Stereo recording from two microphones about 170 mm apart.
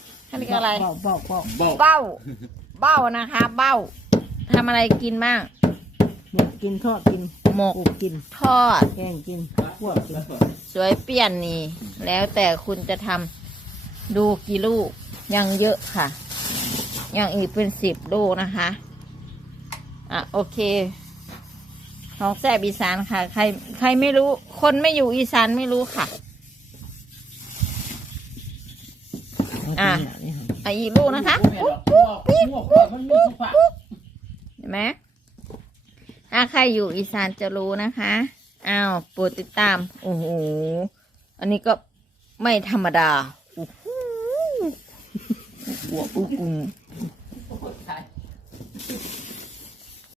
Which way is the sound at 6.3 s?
45° left (ahead or behind).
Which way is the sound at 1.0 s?
55° left (ahead or behind).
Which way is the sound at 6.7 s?
30° left (ahead or behind).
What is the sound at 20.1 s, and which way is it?
A woman's voice, centre (ahead or behind).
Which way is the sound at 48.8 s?
40° left (ahead or behind).